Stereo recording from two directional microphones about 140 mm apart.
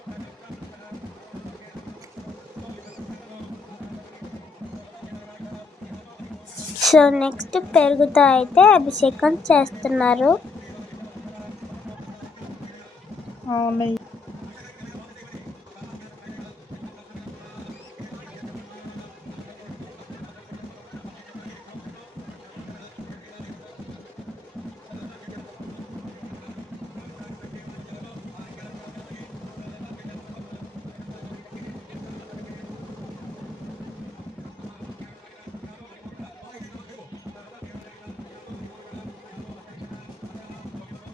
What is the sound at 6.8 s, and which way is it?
A woman's voice, centre (ahead or behind).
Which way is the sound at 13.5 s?
20° left (ahead or behind).